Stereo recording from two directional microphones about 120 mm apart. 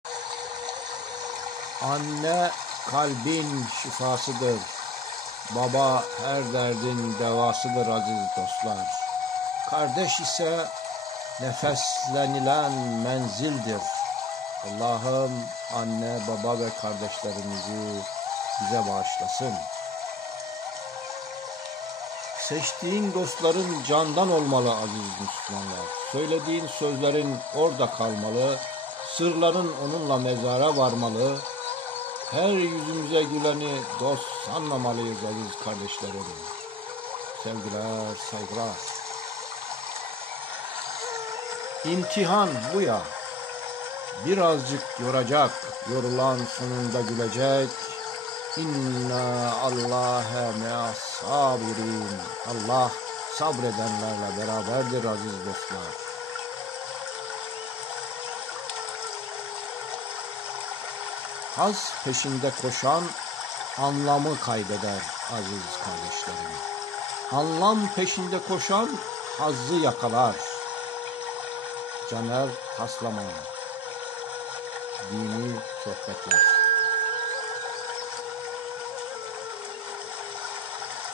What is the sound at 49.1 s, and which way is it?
Speech, 35° right (ahead or behind).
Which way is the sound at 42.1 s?
10° right (ahead or behind).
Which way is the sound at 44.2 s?
20° right (ahead or behind).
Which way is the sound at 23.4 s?
40° right (ahead or behind).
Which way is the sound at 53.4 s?
25° right (ahead or behind).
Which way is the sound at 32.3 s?
50° right (ahead or behind).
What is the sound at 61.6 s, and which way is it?
Speech, 25° right (ahead or behind).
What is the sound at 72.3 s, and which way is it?
Speech, 35° right (ahead or behind).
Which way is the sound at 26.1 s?
45° right (ahead or behind).